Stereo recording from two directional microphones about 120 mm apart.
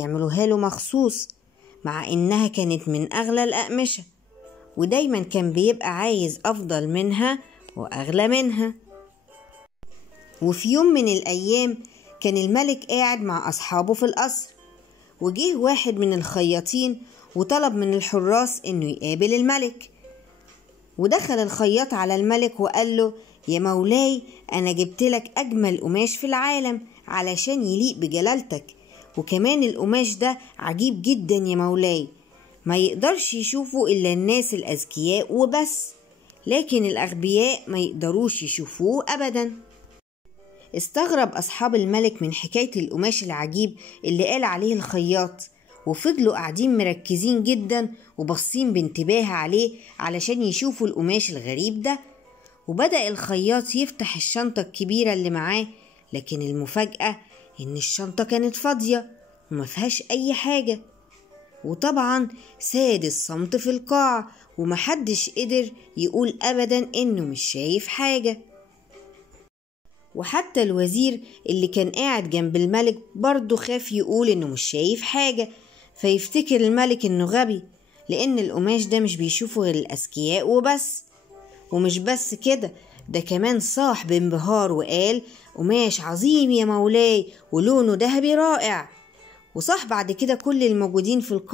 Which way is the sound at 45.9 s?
15° left (ahead or behind).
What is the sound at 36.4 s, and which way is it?
Speech, 15° left (ahead or behind).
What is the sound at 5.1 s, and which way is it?
A woman's voice, 15° left (ahead or behind).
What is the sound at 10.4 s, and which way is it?
Speech, 25° left (ahead or behind).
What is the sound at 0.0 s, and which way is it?
A woman's voice, 15° left (ahead or behind).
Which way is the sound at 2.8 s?
5° left (ahead or behind).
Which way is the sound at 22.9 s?
30° left (ahead or behind).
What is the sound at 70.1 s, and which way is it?
A woman's voice, 15° left (ahead or behind).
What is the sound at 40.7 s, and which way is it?
Speech, 10° left (ahead or behind).